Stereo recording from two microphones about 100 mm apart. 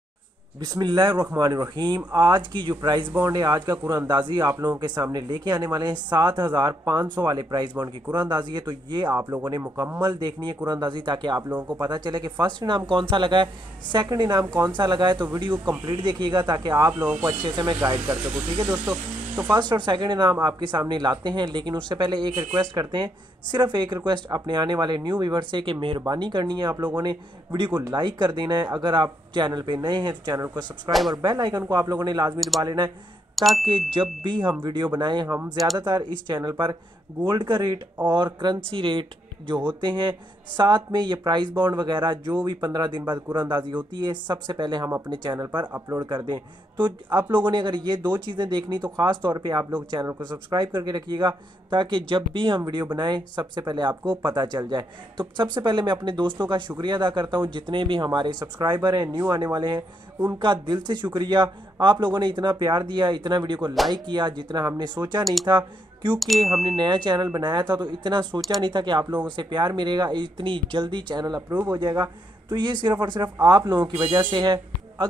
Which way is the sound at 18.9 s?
15° right (ahead or behind).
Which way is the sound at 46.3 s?
50° right (ahead or behind).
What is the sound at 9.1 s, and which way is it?
Speech, 25° right (ahead or behind).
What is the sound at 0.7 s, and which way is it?
A woman's voice, 50° right (ahead or behind).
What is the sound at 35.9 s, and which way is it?
Speech, 45° right (ahead or behind).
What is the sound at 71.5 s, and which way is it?
Speech, 20° right (ahead or behind).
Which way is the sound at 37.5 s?
45° right (ahead or behind).